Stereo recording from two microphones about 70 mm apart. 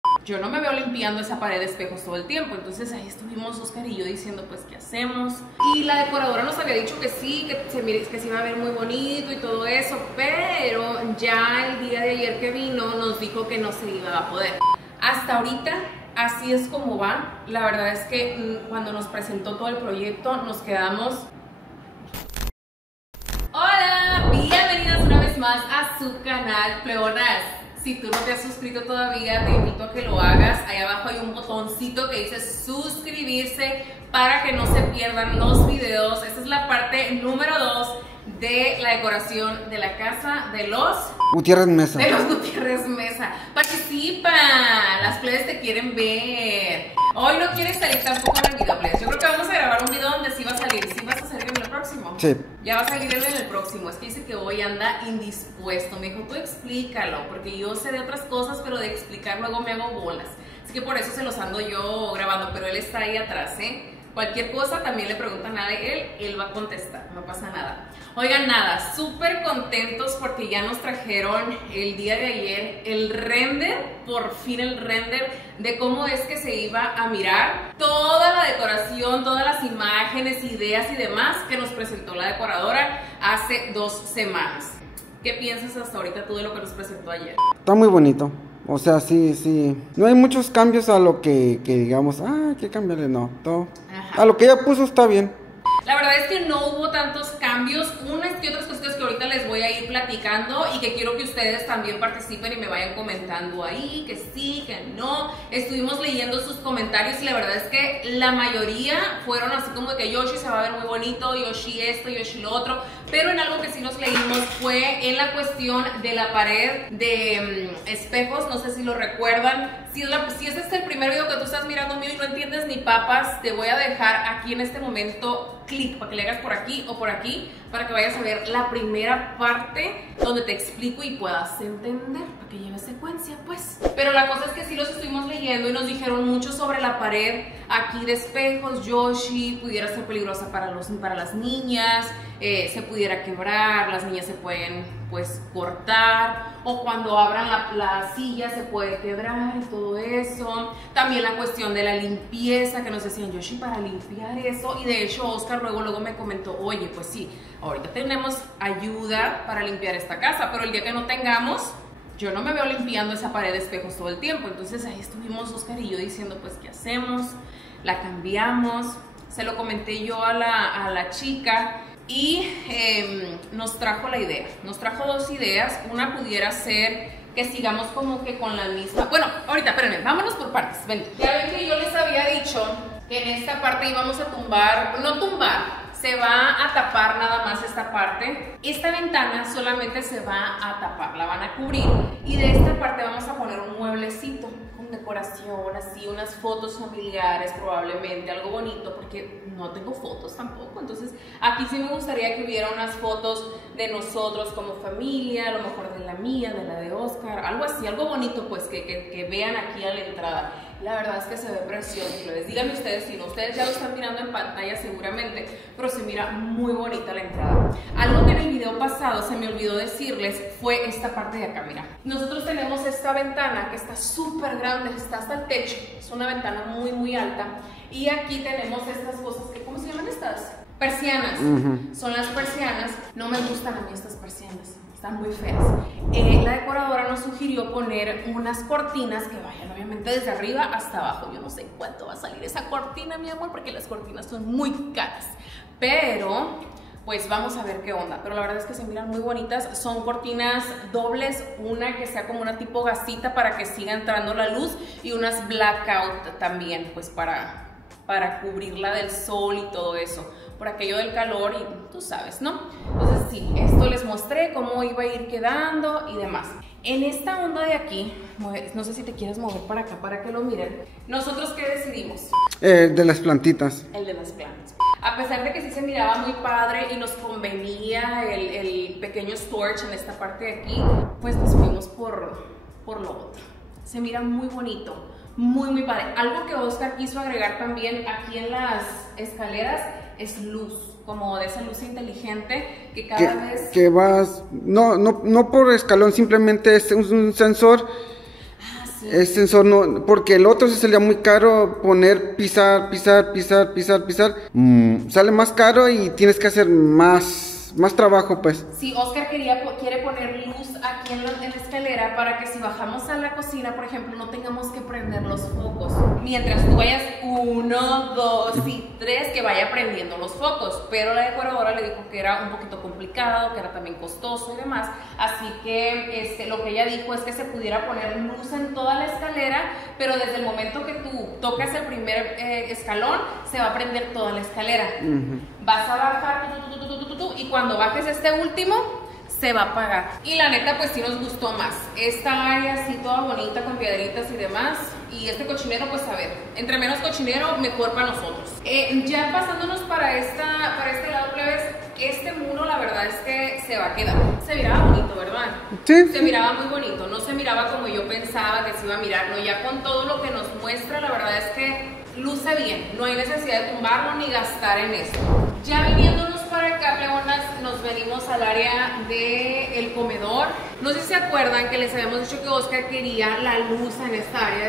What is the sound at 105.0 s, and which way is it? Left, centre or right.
A woman's voice, centre.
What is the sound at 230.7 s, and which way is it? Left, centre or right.
A woman's voice, centre.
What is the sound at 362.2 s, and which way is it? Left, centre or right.
A woman's voice, centre.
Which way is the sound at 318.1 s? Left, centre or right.
Centre.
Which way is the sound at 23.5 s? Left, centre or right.
Centre.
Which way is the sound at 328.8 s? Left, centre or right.
Centre.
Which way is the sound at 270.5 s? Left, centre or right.
Centre.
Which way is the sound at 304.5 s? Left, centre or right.
Centre.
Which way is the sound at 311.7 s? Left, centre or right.
Centre.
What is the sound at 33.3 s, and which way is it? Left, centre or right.
A woman's voice, centre.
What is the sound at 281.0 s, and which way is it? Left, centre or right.
Music, centre.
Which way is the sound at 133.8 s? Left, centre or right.
Centre.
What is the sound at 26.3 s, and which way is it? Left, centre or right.
A woman's voice, centre.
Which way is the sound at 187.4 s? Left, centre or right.
Centre.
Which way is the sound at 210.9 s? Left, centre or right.
Centre.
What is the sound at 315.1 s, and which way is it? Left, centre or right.
A woman's voice, centre.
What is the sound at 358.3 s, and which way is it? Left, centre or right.
A woman's voice, centre.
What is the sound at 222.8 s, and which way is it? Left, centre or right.
A woman's voice, centre.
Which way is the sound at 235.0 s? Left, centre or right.
Centre.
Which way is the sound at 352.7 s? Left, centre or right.
Centre.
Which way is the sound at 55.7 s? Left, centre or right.
Centre.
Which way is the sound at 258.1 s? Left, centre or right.
Centre.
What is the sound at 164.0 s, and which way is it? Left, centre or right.
A woman's voice, centre.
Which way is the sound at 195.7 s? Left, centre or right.
Centre.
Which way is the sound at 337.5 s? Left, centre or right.
Centre.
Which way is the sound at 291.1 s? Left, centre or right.
Centre.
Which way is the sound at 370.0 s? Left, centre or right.
Centre.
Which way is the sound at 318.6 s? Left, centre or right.
Centre.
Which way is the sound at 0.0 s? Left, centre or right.
Centre.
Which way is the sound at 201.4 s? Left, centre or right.
Centre.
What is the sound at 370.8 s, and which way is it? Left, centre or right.
A woman's voice, centre.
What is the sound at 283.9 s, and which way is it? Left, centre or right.
A woman's voice, centre.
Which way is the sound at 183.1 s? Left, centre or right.
Centre.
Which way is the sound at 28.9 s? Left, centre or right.
Centre.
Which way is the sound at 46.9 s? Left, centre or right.
Centre.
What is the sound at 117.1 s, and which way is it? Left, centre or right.
A woman's voice, centre.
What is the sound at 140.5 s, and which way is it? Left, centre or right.
A woman's voice, centre.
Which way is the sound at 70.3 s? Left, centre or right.
Centre.